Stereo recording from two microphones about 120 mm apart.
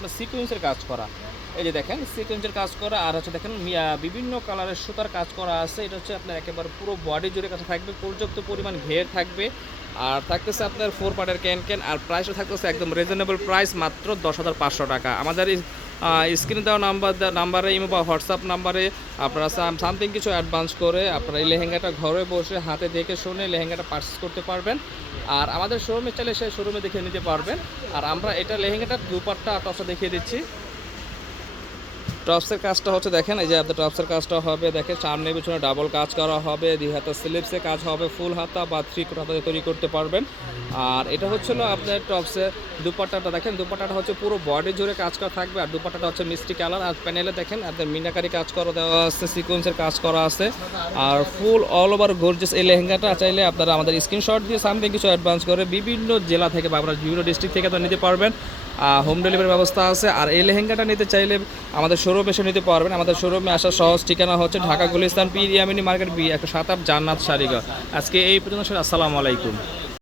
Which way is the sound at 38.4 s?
5° right (ahead or behind).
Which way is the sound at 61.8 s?
10° right (ahead or behind).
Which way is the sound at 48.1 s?
5° right (ahead or behind).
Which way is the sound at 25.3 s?
5° right (ahead or behind).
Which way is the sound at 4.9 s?
Centre (ahead or behind).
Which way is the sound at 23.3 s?
Centre (ahead or behind).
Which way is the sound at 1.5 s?
Centre (ahead or behind).